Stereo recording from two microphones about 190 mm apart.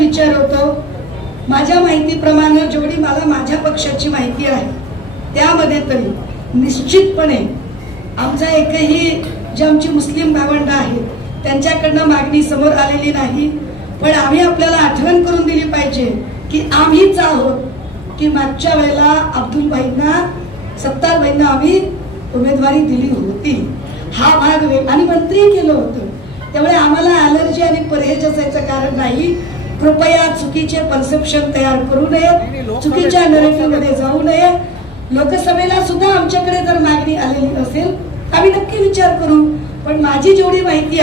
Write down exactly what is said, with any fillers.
विचार होतो, माझ्या माहितीप्रमाणे जेवढी मला माझ्या पक्षाची माहिती आहे त्यामध्ये तरी निश्चितपणे आमचा एकही जे आमची मुस्लिम भावंड आहेत त्यांच्याकडनं मागणी समोर आलेली नाही। पण आम्ही आपल्याला आठवण करून दिली पाहिजे की आम्हीच आहोत की मागच्या वेळेला अब्दुल भाईंना सत्तार भाईंना आम्ही उमेदवारी दिली होती, हा भाग वेग आणि मंत्री केलं होतं। त्यामुळे आम्हाला ॲलर्जी आणि परहेज असायचं कारण नाही। कृपया चुकीचे कन्सेप्शन तयार करू नये, चुकीच्या नरेटिव्हमध्ये जाऊ नये। लोकसभेला सुद्धा आमच्याकडे जर मागणी आलेली असेल आम्ही नक्की विचार करू, पण माझी जेवढी माहिती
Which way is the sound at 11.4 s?
65° left (ahead or behind).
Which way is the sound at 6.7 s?
65° left (ahead or behind).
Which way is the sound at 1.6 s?
65° left (ahead or behind).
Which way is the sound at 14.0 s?
60° left (ahead or behind).